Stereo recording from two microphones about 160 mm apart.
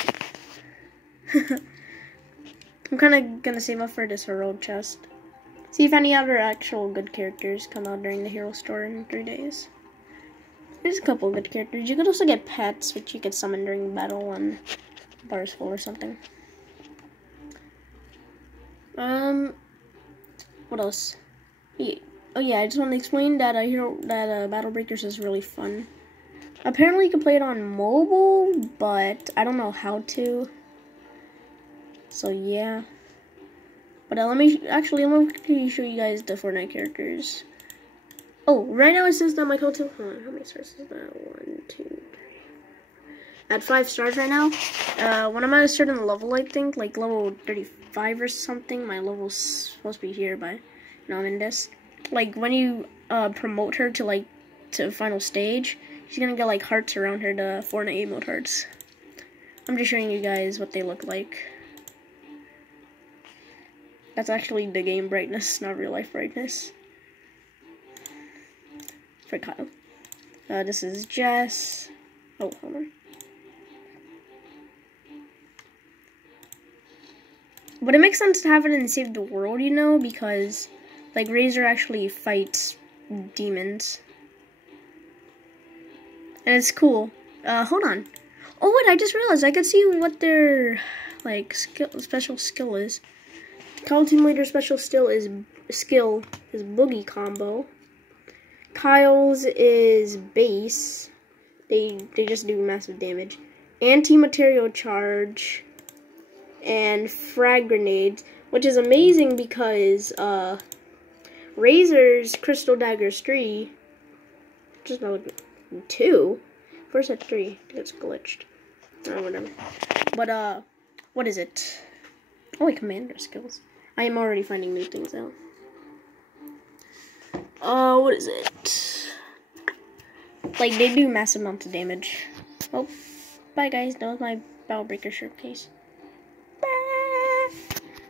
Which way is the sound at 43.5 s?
20° right (ahead or behind).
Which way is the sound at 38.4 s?
25° right (ahead or behind).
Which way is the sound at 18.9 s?
30° right (ahead or behind).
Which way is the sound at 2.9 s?
20° right (ahead or behind).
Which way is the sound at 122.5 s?
15° right (ahead or behind).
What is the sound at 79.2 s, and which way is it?
A woman's voice, 5° right (ahead or behind).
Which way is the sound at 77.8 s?
15° right (ahead or behind).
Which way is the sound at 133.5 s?
10° right (ahead or behind).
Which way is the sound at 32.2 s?
20° right (ahead or behind).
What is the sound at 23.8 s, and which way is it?
Speech, 15° right (ahead or behind).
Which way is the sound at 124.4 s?
25° right (ahead or behind).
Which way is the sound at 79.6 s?
15° right (ahead or behind).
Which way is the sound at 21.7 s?
30° right (ahead or behind).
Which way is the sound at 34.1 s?
25° right (ahead or behind).